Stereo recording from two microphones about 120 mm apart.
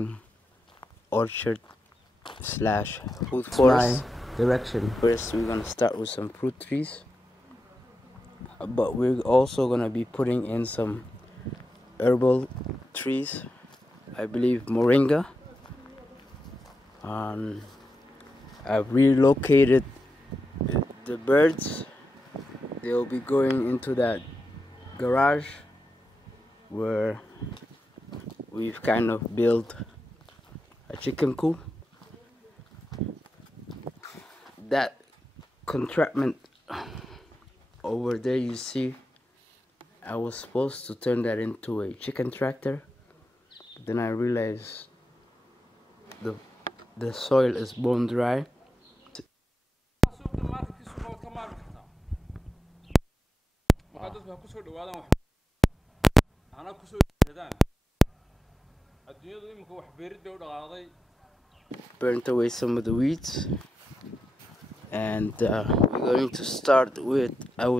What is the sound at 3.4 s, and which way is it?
Speech, centre (ahead or behind).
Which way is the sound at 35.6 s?
5° left (ahead or behind).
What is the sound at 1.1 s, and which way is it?
Speech, 20° left (ahead or behind).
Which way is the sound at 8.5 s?
10° left (ahead or behind).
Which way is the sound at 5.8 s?
35° left (ahead or behind).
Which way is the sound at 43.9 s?
25° left (ahead or behind).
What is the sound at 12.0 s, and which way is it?
Speech, 15° left (ahead or behind).